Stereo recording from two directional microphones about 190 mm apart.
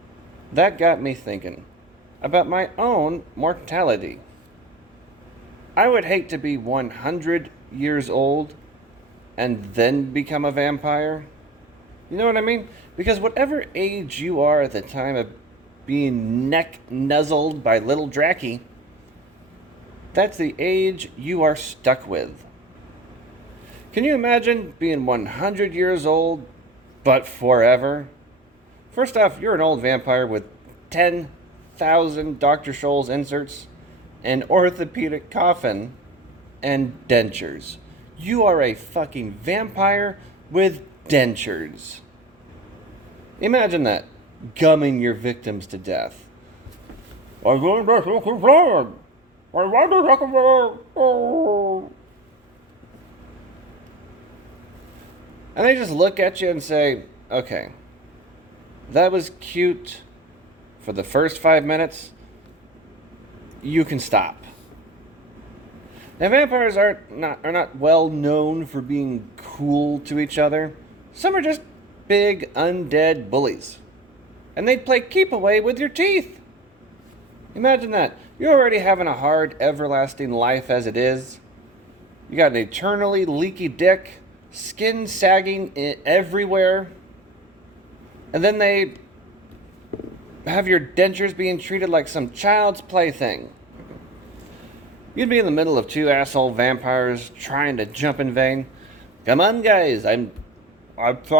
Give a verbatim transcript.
That got me thinking about my own mortality. I would hate to be one hundred years old and then become a vampire. You know what I mean? Because whatever age you are at the time of being neck-nuzzled by little Dracky, that's the age you are stuck with. Can you imagine being one hundred years old, but forever? First off, you're an old vampire with ten thousand Doctor Scholl's inserts, an orthopedic coffin, and dentures. You are a fucking vampire with dentures. Imagine that, gumming your victims to death. I'm going back to the blood. I want to talk about. Oh. And they just look at you and say, okay, that was cute for the first five minutes. You can stop. Now, vampires are not are not well known for being cool to each other. Some are just big undead bullies, and they'd play keep away with your teeth. Imagine that. You're already having a hard, everlasting life as it is. You got an eternally leaky dick, skin sagging everywhere, and then they have your dentures being treated like some child's plaything. You'd be in the middle of two asshole vampires trying to jump in vain. Come on, guys, I'm... I'm sorry.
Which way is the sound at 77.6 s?
40° right (ahead or behind).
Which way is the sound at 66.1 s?
40° right (ahead or behind).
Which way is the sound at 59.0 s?
40° right (ahead or behind).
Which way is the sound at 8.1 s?
55° right (ahead or behind).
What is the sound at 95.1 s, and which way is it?
A man's voice, 40° right (ahead or behind).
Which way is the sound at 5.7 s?
40° right (ahead or behind).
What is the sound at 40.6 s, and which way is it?
A man's voice, 40° right (ahead or behind).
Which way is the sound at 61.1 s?
45° right (ahead or behind).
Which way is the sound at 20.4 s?
40° right (ahead or behind).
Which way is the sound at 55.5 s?
40° right (ahead or behind).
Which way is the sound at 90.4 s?
40° right (ahead or behind).